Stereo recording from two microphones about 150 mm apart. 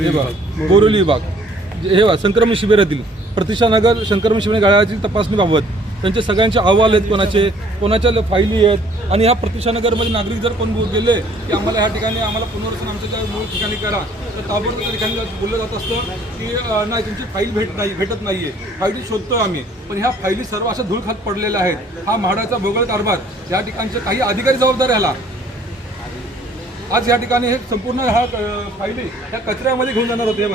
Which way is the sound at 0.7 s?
35° right (ahead or behind).